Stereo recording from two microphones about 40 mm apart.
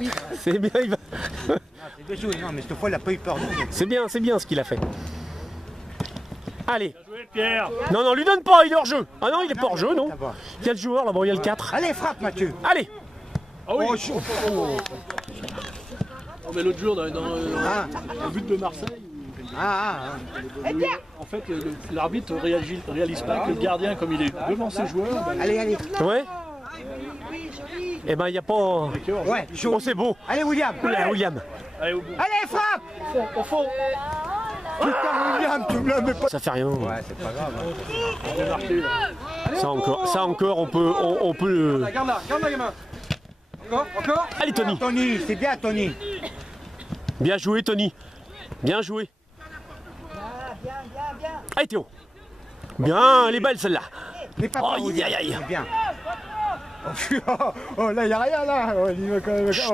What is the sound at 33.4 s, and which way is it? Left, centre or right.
Speech, right.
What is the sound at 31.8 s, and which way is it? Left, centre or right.
Speech, right.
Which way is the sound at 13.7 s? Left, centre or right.
Centre.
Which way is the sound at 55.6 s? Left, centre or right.
Centre.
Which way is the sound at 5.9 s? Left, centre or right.
Centre.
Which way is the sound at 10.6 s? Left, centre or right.
Centre.